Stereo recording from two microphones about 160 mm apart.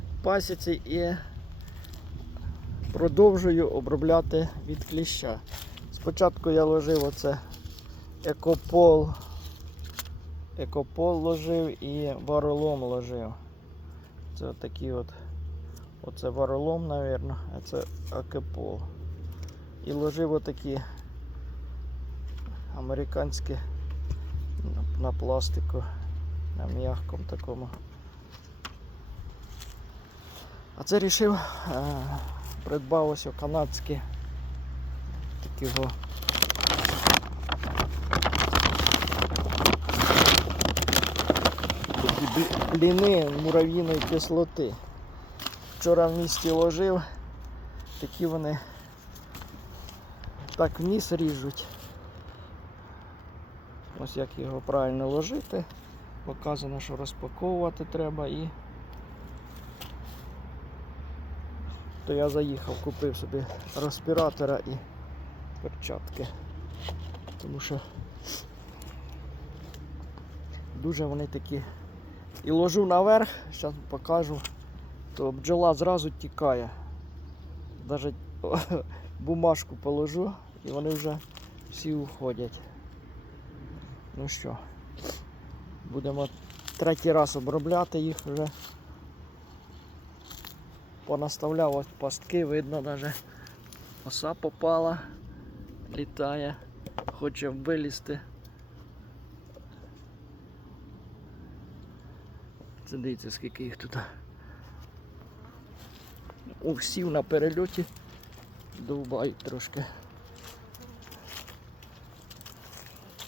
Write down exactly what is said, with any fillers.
пасіці і продовжую обробляти від кліща. Спочатку я ложив оце екопол, екопол ложив і варолом ложив. Це отакий от, оце варолом, мабуть, а це екопол. І ложив отакі американські на пластику, на м'якому такому. А це вирішив, придбав ось канадські такого такі бліни мурав'їної кислоти. Вчора в місті ложив, такі вони так вниз ріжуть. Ось як його правильно ложити. Показано, що розпаковувати треба. І то я заїхав, купив собі респіратора і перчатки. Тому що дуже вони такі. І ложу наверх, зараз покажу, то бджола зразу тікає. Навіть бумажку положу і вони вже всі уходять. Ну що, будемо третій раз обробляти їх вже. Понаставляв ось пастки, видно, навіть оса попала, літає, хоче вилізти. Це дивіться, скільки їх тут. Усів на перельоті, довбають трошки.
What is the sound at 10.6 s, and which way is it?
Speech, 15° left (ahead or behind).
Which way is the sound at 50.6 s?
20° left (ahead or behind).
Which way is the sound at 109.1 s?
25° left (ahead or behind).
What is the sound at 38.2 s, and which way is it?
Vehicle, 35° left (ahead or behind).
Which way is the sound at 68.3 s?
25° left (ahead or behind).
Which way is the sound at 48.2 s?
15° left (ahead or behind).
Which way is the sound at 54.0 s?
15° left (ahead or behind).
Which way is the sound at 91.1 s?
20° left (ahead or behind).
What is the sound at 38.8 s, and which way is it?
Rain on surface, 20° left (ahead or behind).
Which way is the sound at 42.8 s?
15° left (ahead or behind).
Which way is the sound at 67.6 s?
30° left (ahead or behind).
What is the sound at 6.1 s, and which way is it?
Speech, 20° left (ahead or behind).